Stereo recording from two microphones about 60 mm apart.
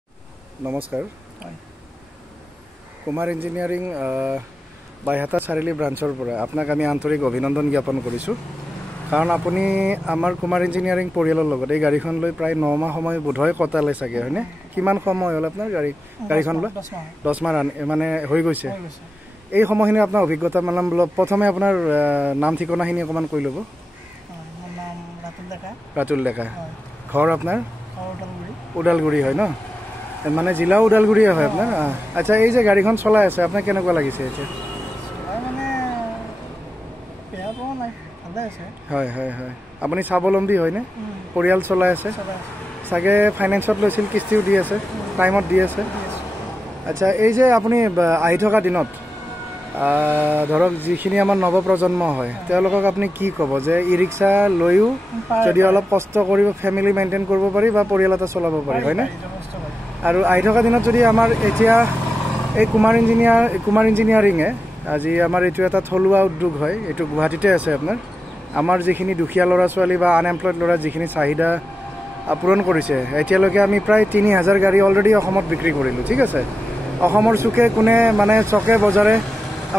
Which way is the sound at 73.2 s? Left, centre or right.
Right.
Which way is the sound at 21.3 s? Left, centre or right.
Right.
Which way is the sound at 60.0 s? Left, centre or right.
Right.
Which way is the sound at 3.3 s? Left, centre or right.
Right.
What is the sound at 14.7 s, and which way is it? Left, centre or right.
Speech, right.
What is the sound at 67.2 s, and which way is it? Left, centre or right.
Speech, right.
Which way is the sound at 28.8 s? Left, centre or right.
Centre.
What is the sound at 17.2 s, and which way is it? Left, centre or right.
Speech, right.